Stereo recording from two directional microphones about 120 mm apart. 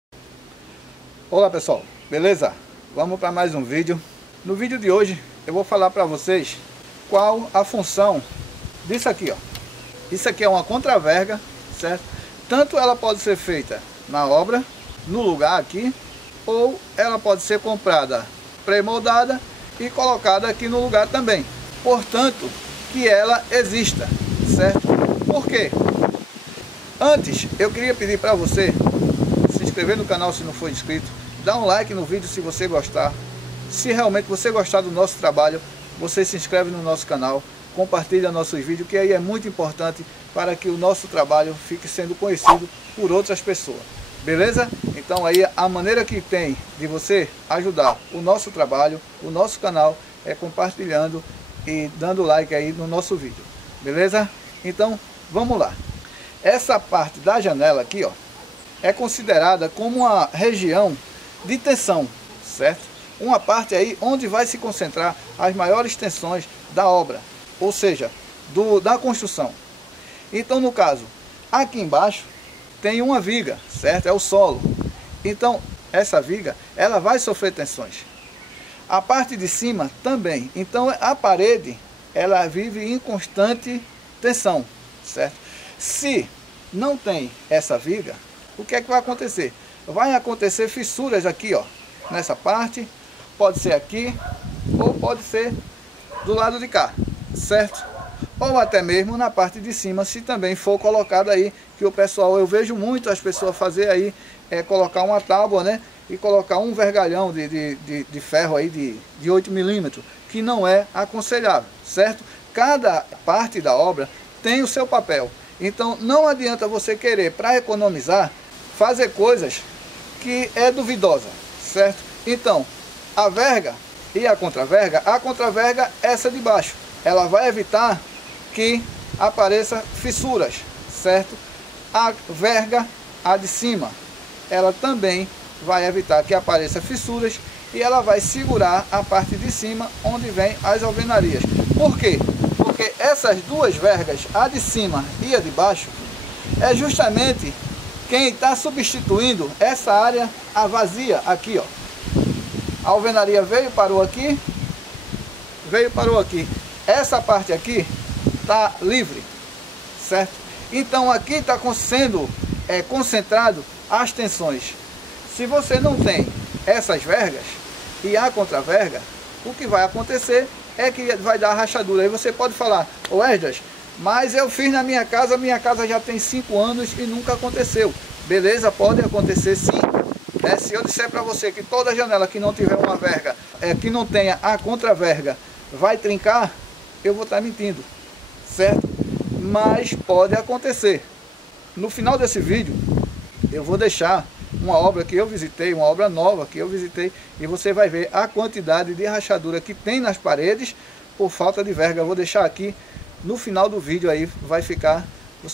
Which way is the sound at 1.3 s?
5° right (ahead or behind).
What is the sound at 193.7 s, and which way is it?
Speech, 5° right (ahead or behind).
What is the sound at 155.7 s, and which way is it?
Speech, 5° right (ahead or behind).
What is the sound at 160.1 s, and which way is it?
Speech, 10° right (ahead or behind).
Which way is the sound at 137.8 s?
5° right (ahead or behind).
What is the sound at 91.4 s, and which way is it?
A man's voice, 5° right (ahead or behind).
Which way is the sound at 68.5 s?
5° right (ahead or behind).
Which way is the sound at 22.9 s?
5° right (ahead or behind).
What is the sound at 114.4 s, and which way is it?
Speech, 5° right (ahead or behind).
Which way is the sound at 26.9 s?
5° right (ahead or behind).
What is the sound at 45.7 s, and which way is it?
Speech, 10° right (ahead or behind).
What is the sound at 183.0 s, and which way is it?
Speech, 5° right (ahead or behind).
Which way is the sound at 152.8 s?
10° right (ahead or behind).